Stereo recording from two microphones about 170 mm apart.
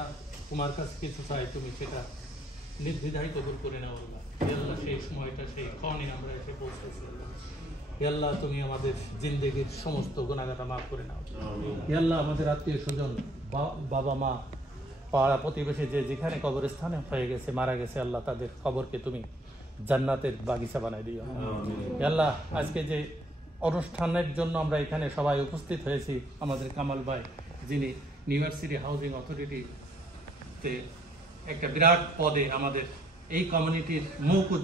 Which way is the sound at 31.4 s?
55° right (ahead or behind).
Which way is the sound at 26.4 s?
40° right (ahead or behind).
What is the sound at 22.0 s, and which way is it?
A man's voice, 5° right (ahead or behind).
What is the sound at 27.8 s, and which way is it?
A man's voice, 65° right (ahead or behind).